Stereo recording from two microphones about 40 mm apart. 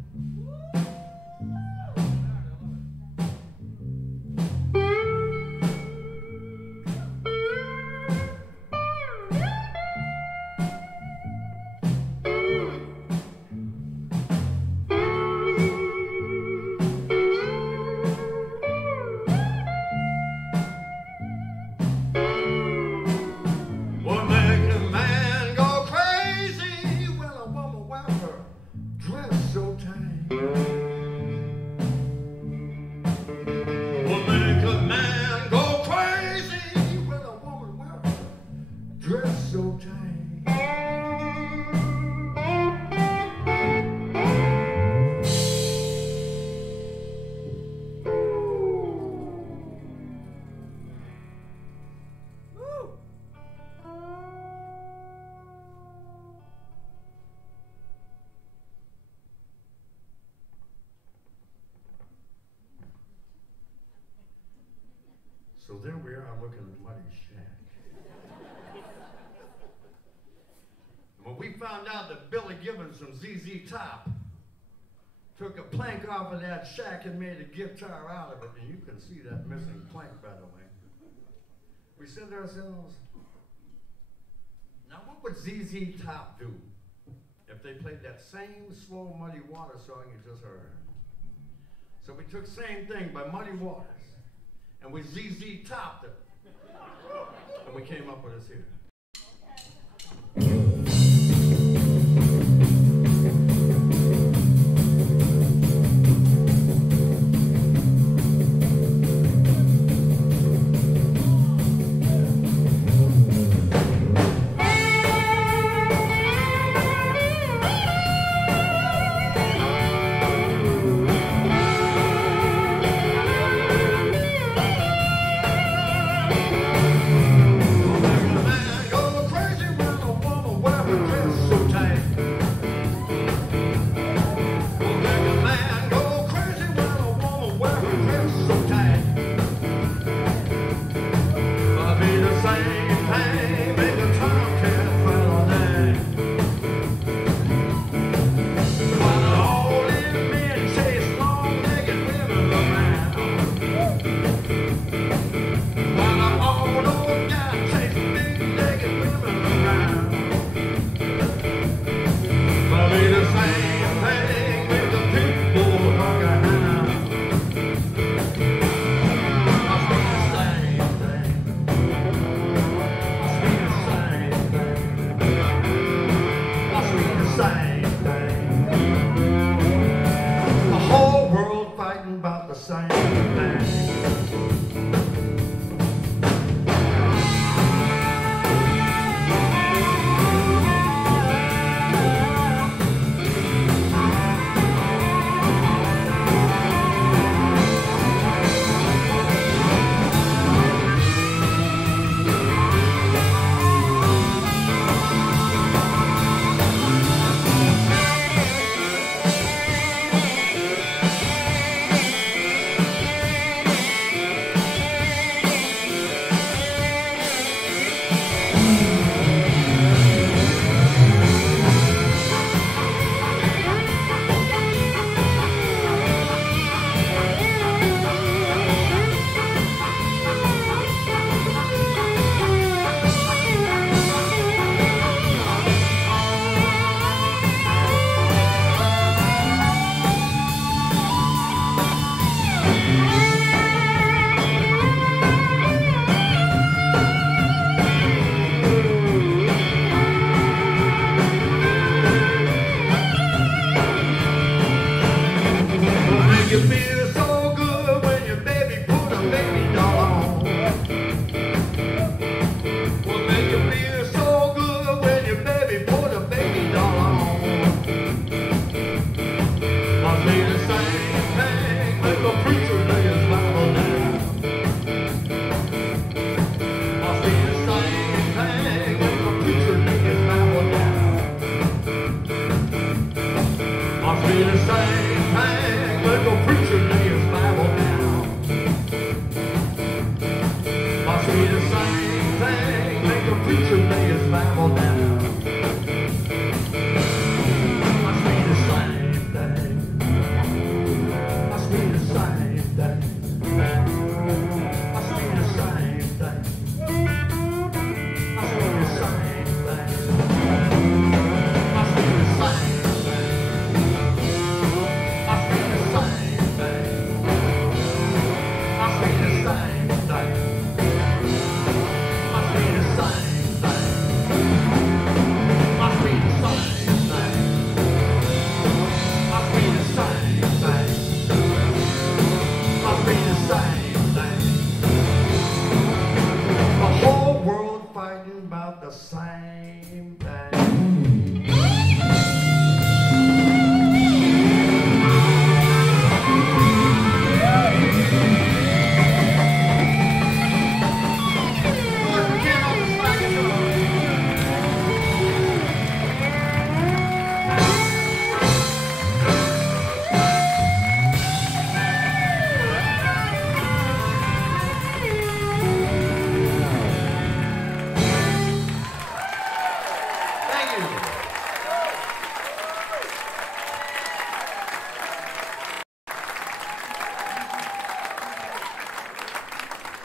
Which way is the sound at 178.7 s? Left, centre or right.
Centre.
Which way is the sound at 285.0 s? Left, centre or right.
Centre.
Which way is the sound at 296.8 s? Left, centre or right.
Centre.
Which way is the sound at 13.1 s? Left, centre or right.
Centre.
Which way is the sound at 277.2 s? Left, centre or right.
Centre.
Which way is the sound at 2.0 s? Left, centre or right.
Right.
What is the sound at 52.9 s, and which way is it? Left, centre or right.
Music, centre.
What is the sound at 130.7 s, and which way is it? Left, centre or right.
Music, centre.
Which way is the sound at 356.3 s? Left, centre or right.
Centre.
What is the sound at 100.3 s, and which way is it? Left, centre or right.
Music, right.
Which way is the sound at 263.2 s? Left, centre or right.
Centre.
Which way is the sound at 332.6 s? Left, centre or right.
Centre.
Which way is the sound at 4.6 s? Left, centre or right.
Centre.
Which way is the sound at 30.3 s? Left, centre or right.
Centre.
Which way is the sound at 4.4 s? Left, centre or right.
Right.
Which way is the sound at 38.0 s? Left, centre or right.
Right.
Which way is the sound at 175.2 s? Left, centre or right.
Centre.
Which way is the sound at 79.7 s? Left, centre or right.
Left.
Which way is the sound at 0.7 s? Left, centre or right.
Right.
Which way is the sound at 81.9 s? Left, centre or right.
Centre.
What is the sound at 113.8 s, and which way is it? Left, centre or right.
Music, centre.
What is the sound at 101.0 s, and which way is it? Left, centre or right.
Music, centre.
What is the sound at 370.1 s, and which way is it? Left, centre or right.
Applause, centre.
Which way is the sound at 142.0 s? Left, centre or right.
Centre.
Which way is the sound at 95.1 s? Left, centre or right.
Centre.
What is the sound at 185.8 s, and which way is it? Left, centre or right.
Music, centre.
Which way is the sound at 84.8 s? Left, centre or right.
Centre.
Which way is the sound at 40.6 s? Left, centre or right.
Centre.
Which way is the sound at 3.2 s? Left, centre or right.
Right.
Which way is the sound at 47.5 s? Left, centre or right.
Right.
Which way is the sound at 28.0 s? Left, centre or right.
Right.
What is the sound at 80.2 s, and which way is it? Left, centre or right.
A man's voice, centre.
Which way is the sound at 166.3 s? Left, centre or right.
Centre.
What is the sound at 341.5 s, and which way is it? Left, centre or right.
Music, centre.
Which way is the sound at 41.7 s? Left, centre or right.
Centre.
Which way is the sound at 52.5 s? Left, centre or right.
Right.